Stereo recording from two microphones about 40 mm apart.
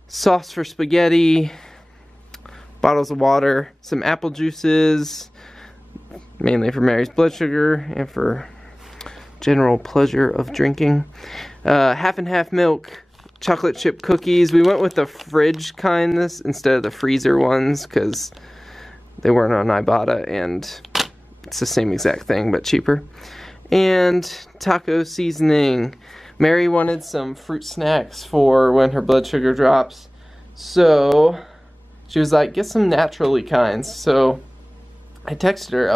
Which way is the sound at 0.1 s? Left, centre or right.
Centre.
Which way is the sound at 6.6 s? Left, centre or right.
Centre.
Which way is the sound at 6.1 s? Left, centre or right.
Left.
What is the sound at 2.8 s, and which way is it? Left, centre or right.
Speech, centre.